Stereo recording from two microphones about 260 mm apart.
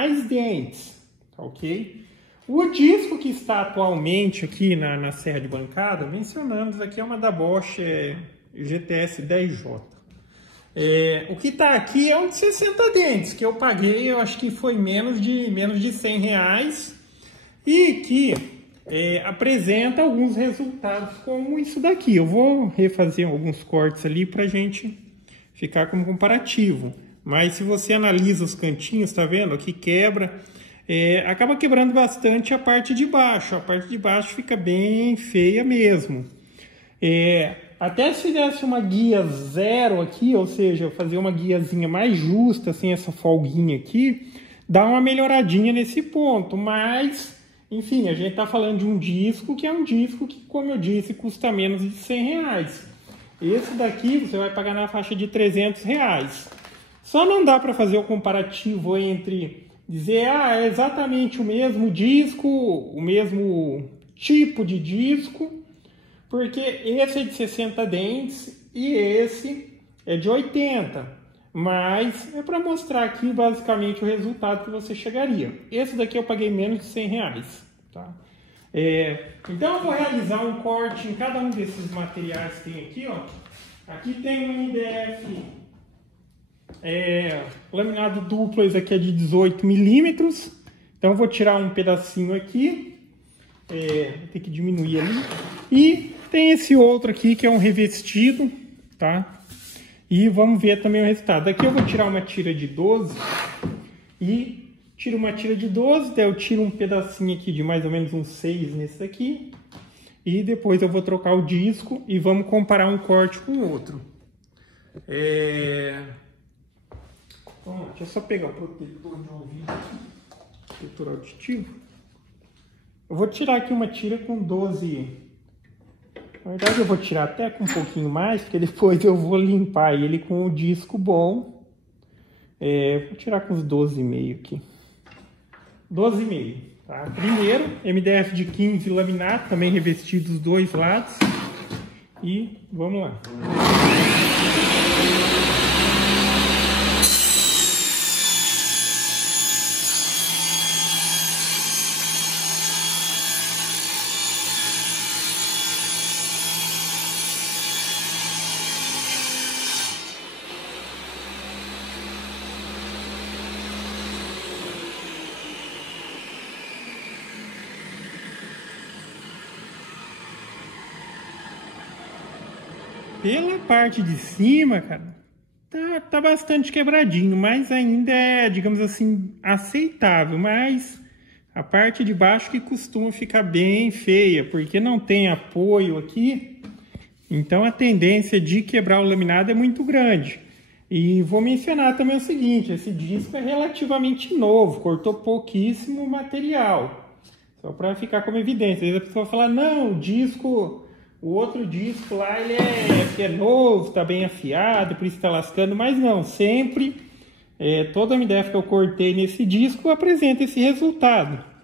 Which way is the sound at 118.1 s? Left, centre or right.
Right.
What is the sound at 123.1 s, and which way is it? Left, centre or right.
A man's voice, right.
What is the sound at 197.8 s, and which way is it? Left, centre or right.
A woman's voice, right.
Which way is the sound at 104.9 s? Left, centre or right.
Right.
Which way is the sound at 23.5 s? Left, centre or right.
Right.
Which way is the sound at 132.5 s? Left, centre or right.
Right.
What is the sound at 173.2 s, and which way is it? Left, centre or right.
A woman's voice, right.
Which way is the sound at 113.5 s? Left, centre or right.
Centre.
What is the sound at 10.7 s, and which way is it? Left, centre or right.
Speech, right.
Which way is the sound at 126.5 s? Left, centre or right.
Right.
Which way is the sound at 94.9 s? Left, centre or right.
Centre.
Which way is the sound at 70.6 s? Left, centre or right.
Right.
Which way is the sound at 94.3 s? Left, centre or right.
Right.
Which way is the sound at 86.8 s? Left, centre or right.
Right.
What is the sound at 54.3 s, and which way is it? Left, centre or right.
Speech, right.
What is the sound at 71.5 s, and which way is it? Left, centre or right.
A woman's voice, right.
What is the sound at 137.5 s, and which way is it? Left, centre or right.
Speech, right.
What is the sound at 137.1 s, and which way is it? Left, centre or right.
Speech, centre.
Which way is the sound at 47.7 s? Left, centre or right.
Right.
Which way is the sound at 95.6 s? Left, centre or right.
Right.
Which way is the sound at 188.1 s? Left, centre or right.
Right.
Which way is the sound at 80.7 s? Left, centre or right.
Right.